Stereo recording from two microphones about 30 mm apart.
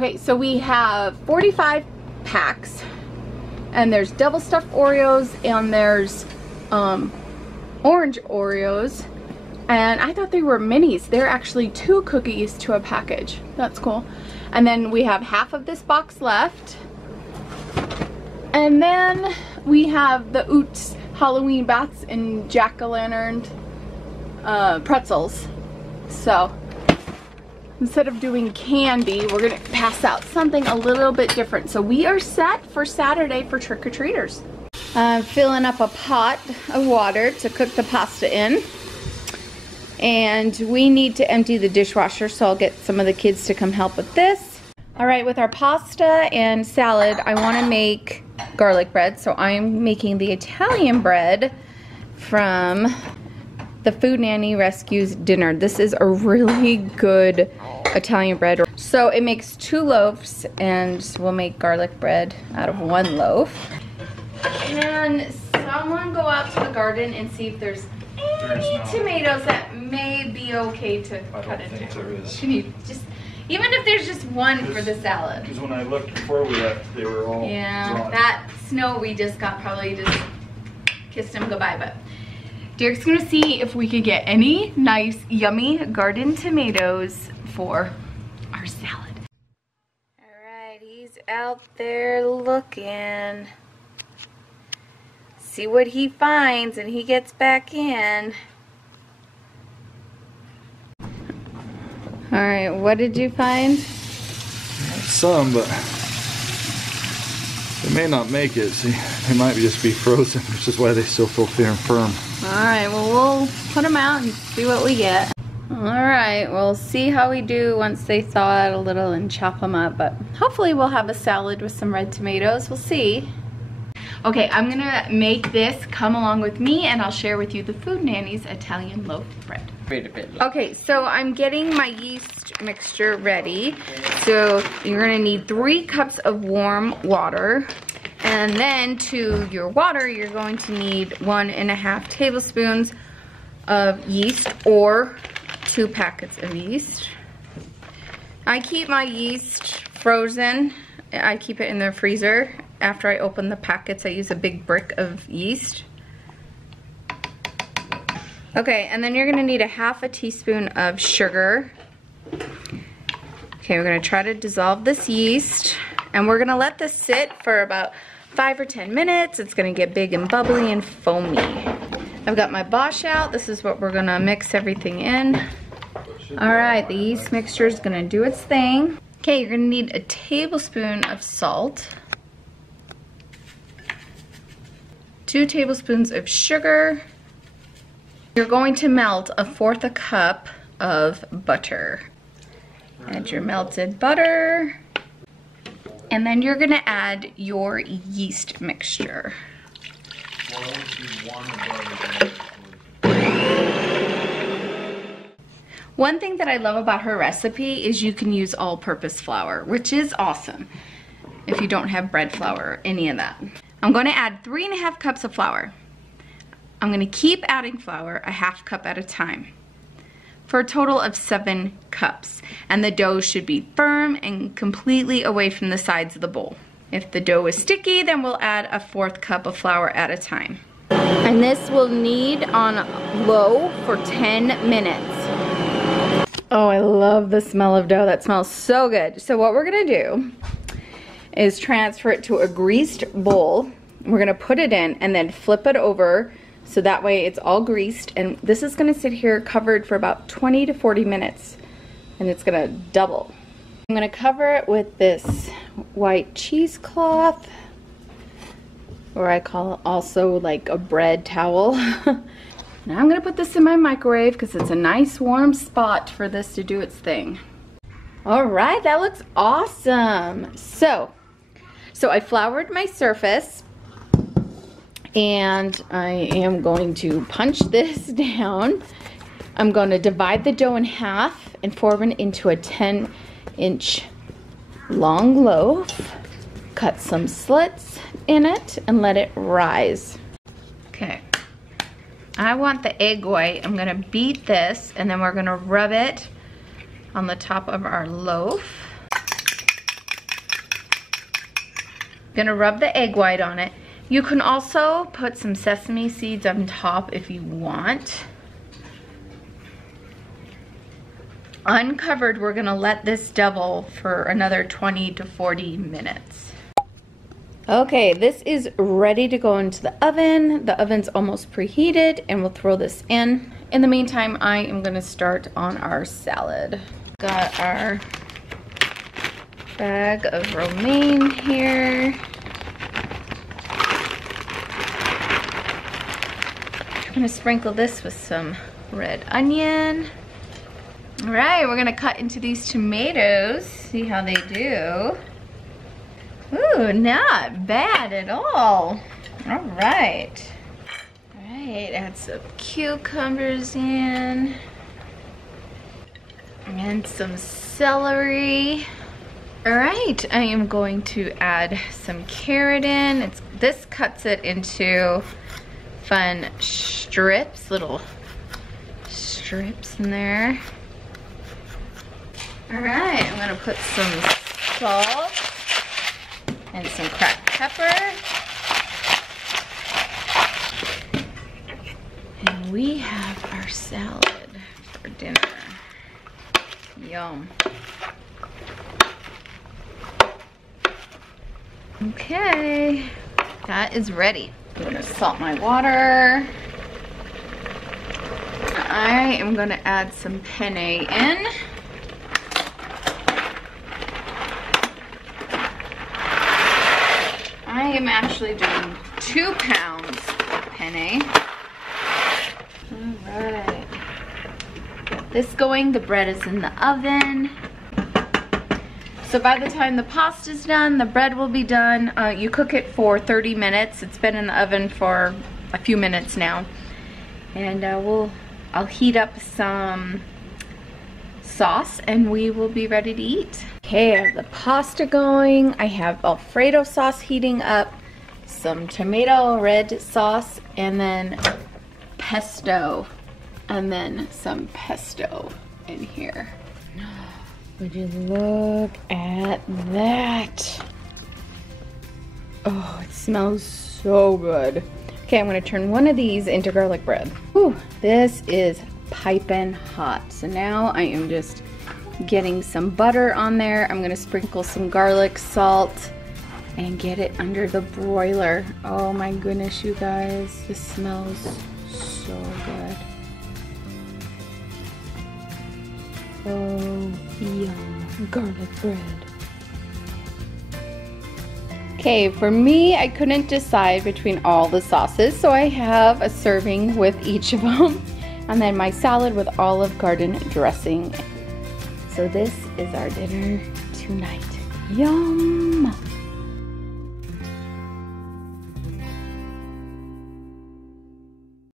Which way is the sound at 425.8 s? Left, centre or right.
Left.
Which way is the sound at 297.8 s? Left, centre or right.
Centre.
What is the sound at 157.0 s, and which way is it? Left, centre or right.
Music, centre.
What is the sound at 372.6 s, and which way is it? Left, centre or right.
Speech, centre.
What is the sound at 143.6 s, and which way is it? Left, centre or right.
Speech, right.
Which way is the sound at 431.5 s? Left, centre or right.
Centre.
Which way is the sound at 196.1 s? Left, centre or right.
Centre.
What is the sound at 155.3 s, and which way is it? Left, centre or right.
Speech, right.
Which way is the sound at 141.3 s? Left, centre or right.
Right.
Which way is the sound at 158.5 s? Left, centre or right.
Right.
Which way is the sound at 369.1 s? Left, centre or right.
Left.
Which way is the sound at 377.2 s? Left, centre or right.
Centre.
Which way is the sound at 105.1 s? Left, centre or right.
Centre.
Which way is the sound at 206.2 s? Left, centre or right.
Right.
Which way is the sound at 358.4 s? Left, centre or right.
Left.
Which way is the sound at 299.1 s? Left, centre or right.
Centre.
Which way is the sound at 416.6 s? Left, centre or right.
Centre.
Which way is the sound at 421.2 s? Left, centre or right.
Left.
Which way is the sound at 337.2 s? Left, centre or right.
Left.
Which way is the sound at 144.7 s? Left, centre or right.
Right.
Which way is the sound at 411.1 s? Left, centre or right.
Centre.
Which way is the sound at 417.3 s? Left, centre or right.
Centre.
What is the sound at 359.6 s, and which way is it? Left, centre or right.
A woman's voice, left.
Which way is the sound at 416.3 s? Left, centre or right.
Centre.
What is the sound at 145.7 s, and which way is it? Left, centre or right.
Speech, right.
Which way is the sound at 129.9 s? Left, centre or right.
Right.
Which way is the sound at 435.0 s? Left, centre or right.
Centre.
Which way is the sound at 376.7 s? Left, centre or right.
Centre.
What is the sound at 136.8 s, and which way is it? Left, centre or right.
A woman's voice, right.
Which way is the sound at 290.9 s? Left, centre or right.
Right.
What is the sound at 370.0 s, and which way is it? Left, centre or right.
A woman's voice, centre.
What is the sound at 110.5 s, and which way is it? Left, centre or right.
Speech, right.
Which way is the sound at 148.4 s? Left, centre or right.
Right.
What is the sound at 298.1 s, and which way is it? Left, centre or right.
A woman's voice, right.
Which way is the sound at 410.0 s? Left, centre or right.
Centre.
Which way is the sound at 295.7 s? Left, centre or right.
Right.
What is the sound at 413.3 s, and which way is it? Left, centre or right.
Sheep, centre.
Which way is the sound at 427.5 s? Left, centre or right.
Centre.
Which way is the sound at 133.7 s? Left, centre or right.
Right.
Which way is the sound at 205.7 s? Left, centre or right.
Right.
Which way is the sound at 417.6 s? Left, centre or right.
Centre.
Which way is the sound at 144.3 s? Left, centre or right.
Right.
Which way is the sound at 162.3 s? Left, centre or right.
Right.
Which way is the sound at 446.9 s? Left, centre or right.
Centre.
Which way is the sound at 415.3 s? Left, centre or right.
Centre.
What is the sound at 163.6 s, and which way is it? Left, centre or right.
A woman's voice, right.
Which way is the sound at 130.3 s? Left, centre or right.
Right.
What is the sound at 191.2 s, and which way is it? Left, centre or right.
A woman's voice, right.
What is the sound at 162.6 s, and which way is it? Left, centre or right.
Tick-tock, right.